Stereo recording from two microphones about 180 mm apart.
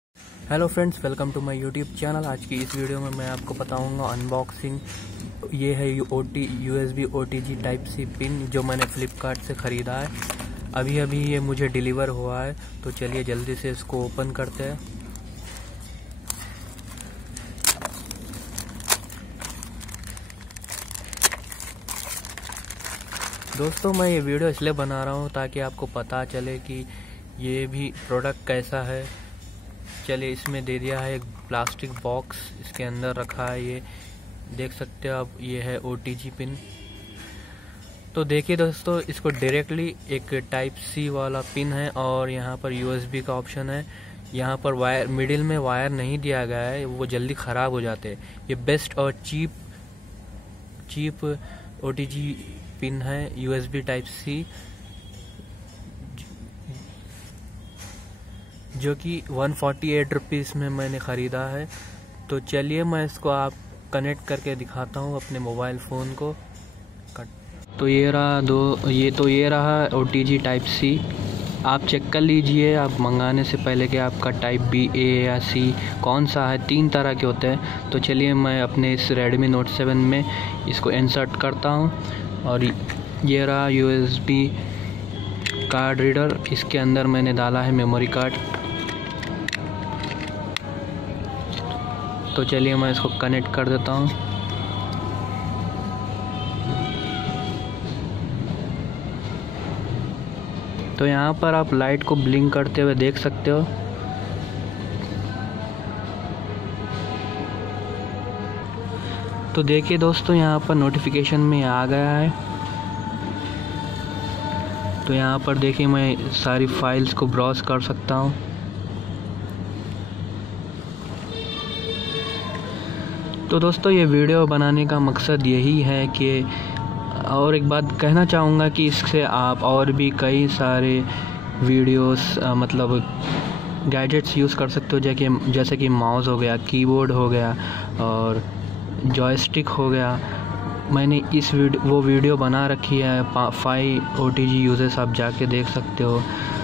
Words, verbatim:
Hello friends, welcome to my YouTube channel. आज की इस वीडियो में मैं आपको बताऊंगा अनबॉक्सिंग। ये है O T U S B O T G type C pin जो मैंने फ्लिपकार्ट से ख़रीदा है। अभी अभी ये मुझे डिलीवर हुआ है, तो चलिए जल्दी से इसको ओपन करते हैं। दोस्तों, मैं ये वीडियो इसलिए बना रहा हूँ ताकि आपको पता चले कि ये भी प्रोडक्ट कैसा है। चलिए, इसमें दे दिया है एक प्लास्टिक बॉक्स, इसके अंदर रखा है। ये देख सकते हो आप, ये है ओ टी जी पिन। तो देखिए दोस्तों, इसको डायरेक्टली एक टाइप सी वाला पिन है और यहाँ पर यू एस बी का ऑप्शन है। यहाँ पर वायर, मिडिल में वायर नहीं दिया गया है, वो जल्दी ख़राब हो जाते हैं। ये बेस्ट और cheap cheap O T G pin है, यू एस बी टाइप सी, जो कि वन फोर्टी एट रुपीज़ में मैंने ख़रीदा है। तो चलिए मैं इसको आप कनेक्ट करके दिखाता हूँ अपने मोबाइल फ़ोन को। तो ये रहा दो ये तो ये रहा ओ टी जी टाइप सी। आप चेक कर लीजिए आप मंगाने से पहले कि आपका टाइप बी, ए या सी कौन सा है। तीन तरह के होते हैं। तो चलिए मैं अपने इस रेडमी नोट सेवन में इसको इंसर्ट करता हूँ। और ये रहा U S B card reader. इसके अंदर मैंने डाला है मेमोरी कार्ड। तो चलिए मैं इसको कनेक्ट कर देता हूँ। तो यहाँ पर आप लाइट को ब्लिंक करते हुए देख सकते हो। तो देखिए दोस्तों, यहाँ पर नोटिफिकेशन में आ गया है। तो यहाँ पर देखिए मैं सारी फाइल्स को ब्राउज़ कर सकता हूँ। तो दोस्तों, ये वीडियो बनाने का मकसद यही है कि, और एक बात कहना चाहूँगा कि इससे आप और भी कई सारे वीडियोस मतलब गैजेट्स यूज़ कर सकते हो, जैसे जैसे कि माउस हो गया, कीबोर्ड हो गया और जॉयस्टिक हो गया। मैंने इस वीडियो वो वीडियो बना रखी है, five O T G uses, आप जाके देख सकते हो।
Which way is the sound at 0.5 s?
15° left (ahead or behind).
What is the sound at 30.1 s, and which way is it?
Speech, centre (ahead or behind).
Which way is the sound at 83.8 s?
5° left (ahead or behind).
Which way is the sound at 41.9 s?
Centre (ahead or behind).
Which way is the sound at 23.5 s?
20° left (ahead or behind).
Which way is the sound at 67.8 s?
5° left (ahead or behind).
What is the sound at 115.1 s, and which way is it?
Speech, 10° right (ahead or behind).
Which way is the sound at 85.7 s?
5° left (ahead or behind).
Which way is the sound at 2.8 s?
10° left (ahead or behind).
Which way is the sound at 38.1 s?
Centre (ahead or behind).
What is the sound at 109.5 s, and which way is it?
Speech, 10° right (ahead or behind).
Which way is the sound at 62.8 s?
10° right (ahead or behind).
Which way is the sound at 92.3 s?
5° left (ahead or behind).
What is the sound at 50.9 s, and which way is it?
Speech, centre (ahead or behind).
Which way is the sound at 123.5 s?
15° right (ahead or behind).